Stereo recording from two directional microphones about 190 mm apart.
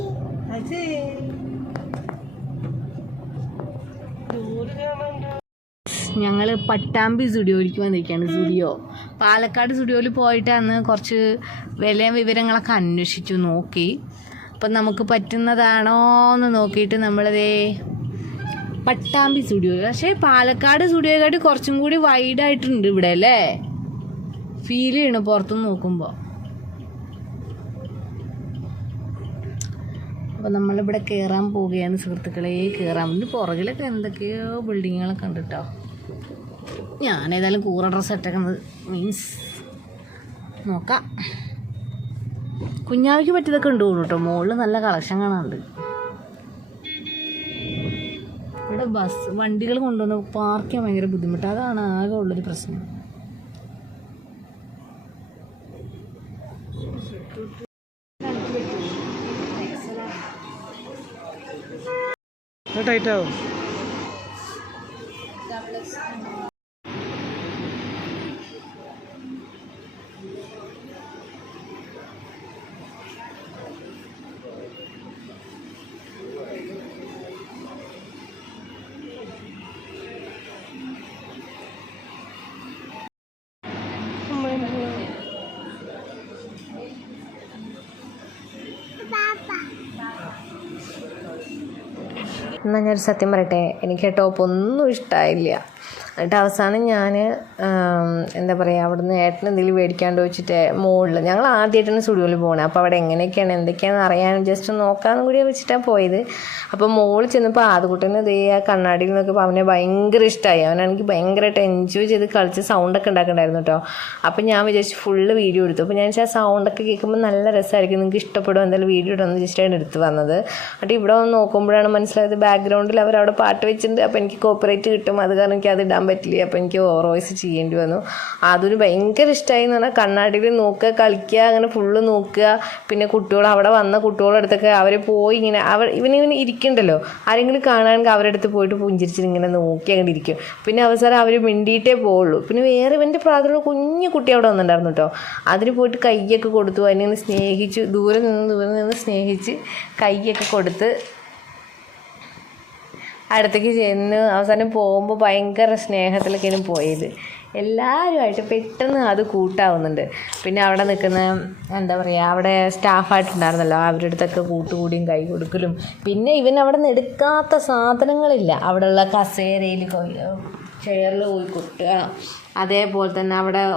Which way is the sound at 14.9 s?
70° left (ahead or behind).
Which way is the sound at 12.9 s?
80° left.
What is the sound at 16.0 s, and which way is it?
Mantra, 50° left (ahead or behind).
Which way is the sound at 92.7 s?
10° left (ahead or behind).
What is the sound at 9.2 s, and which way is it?
Speech, 65° left (ahead or behind).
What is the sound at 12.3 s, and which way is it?
Speech, 90° left.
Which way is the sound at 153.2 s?
10° left (ahead or behind).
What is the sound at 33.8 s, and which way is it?
Speech, 20° right (ahead or behind).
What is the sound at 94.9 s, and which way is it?
A woman's voice, 10° left (ahead or behind).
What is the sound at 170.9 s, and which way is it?
A woman's voice, 50° left (ahead or behind).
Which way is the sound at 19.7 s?
40° left (ahead or behind).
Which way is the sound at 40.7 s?
25° right (ahead or behind).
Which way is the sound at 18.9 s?
30° left (ahead or behind).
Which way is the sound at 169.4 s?
45° left (ahead or behind).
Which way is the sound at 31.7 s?
5° right (ahead or behind).